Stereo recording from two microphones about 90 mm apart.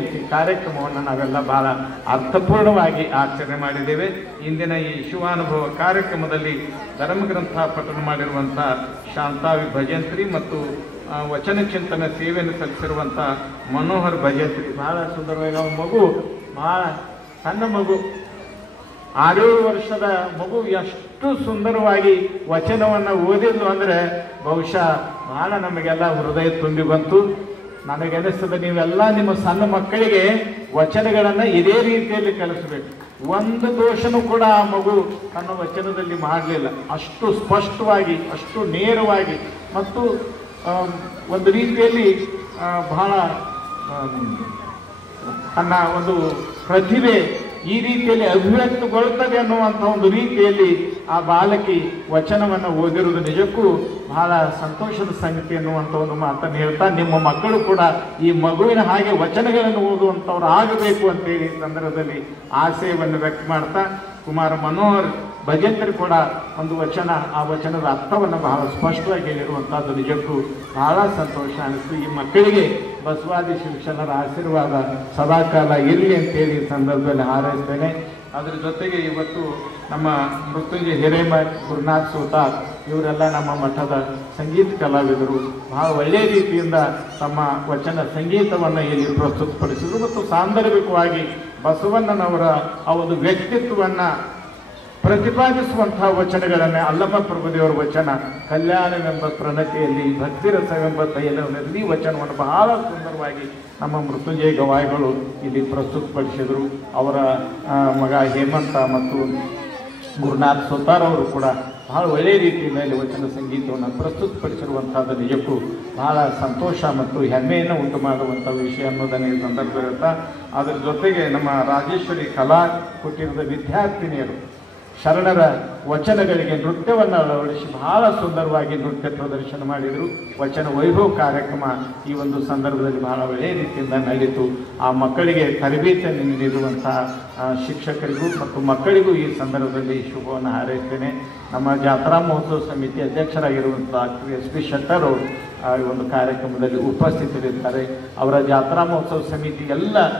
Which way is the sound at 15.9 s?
20° right (ahead or behind).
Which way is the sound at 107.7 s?
15° right (ahead or behind).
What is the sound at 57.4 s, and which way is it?
A man's voice, 15° right (ahead or behind).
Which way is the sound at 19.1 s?
15° right (ahead or behind).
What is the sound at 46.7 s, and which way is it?
A man's voice, 5° right (ahead or behind).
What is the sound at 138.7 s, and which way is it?
A man's voice, 15° right (ahead or behind).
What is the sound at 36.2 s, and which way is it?
A man's voice, 10° right (ahead or behind).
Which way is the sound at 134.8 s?
5° right (ahead or behind).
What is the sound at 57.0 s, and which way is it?
A man's voice, 30° right (ahead or behind).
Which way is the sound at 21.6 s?
15° right (ahead or behind).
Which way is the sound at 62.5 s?
15° right (ahead or behind).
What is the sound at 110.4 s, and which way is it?
A man's voice, 10° right (ahead or behind).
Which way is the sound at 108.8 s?
25° right (ahead or behind).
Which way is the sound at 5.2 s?
20° right (ahead or behind).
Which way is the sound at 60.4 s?
15° right (ahead or behind).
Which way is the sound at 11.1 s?
20° right (ahead or behind).